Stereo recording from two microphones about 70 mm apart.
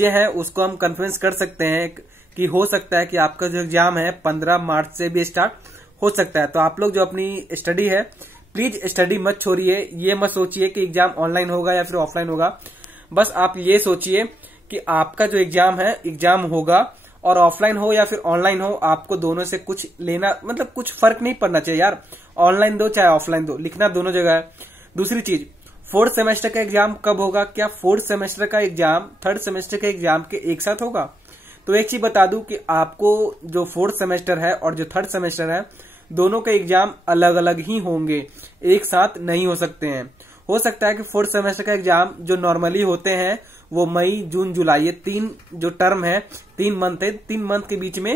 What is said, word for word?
है उसको हम कन्फ्रेंस कर सकते हैं कि हो सकता है कि आपका जो एग्जाम है पंद्रह मार्च से भी स्टार्ट हो सकता है। तो आप लोग जो अपनी स्टडी है प्लीज स्टडी मत छोड़िए। ये मत सोचिए कि एग्जाम ऑनलाइन होगा या फिर ऑफलाइन होगा, बस आप ये सोचिए कि आपका जो एग्जाम है एग्जाम होगा, और ऑफलाइन हो या फिर ऑनलाइन हो आपको दोनों से कुछ लेना मतलब कुछ फर्क नहीं पड़ना चाहिए यार। ऑनलाइन दो चाहे ऑफलाइन दो, लिखना दोनों जगह है। दूसरी चीज, फोर्थ सेमेस्टर का एग्जाम कब होगा? क्या फोर्थ सेमेस्टर का एग्जाम थर्ड सेमेस्टर के एग्जाम के एक साथ होगा? तो एक चीज बता दूं कि आपको जो फोर्थ सेमेस्टर है और जो थर्ड सेमेस्टर है दोनों के एग्जाम अलग अलग ही होंगे, एक साथ नहीं हो सकते हैं। हो सकता है कि फोर्थ सेमेस्टर का एग्जाम जो नॉर्मली होते हैं वो मई जून जुलाई, ये तीन जो टर्म है तीन मंथ है, तीन मंथ के बीच में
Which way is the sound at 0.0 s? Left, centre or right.
Right.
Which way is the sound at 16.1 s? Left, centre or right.
Right.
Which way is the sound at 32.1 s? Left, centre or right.
Right.